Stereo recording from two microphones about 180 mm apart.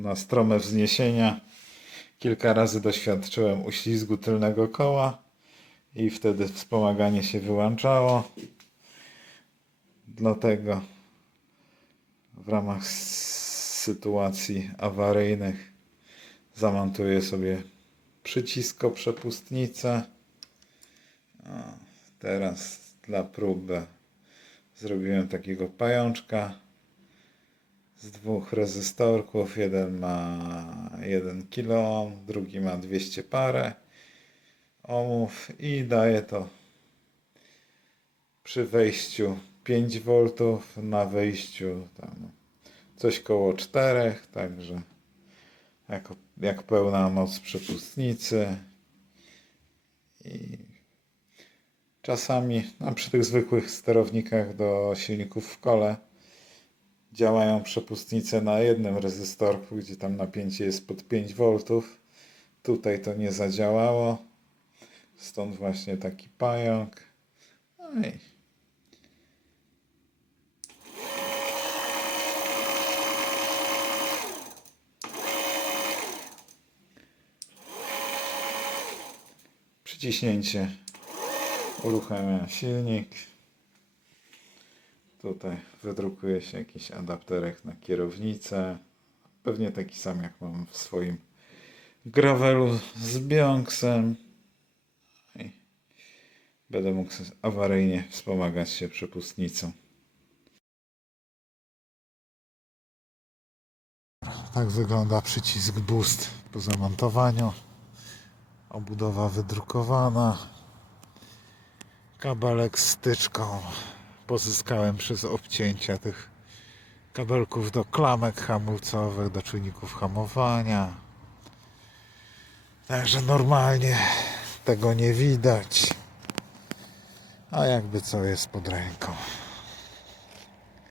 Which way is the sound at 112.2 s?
10° left (ahead or behind).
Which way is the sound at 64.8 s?
Centre (ahead or behind).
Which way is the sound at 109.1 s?
15° left (ahead or behind).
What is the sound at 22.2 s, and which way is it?
Speech, centre (ahead or behind).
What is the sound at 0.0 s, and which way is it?
Speech, centre (ahead or behind).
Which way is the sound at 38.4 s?
Centre (ahead or behind).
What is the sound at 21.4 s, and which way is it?
Speech, centre (ahead or behind).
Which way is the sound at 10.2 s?
5° left (ahead or behind).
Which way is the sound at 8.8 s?
10° left (ahead or behind).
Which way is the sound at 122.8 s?
10° left (ahead or behind).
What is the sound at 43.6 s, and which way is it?
Speech, centre (ahead or behind).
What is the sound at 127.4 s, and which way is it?
Speech, 20° left (ahead or behind).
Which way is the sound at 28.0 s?
Centre (ahead or behind).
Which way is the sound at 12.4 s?
Centre (ahead or behind).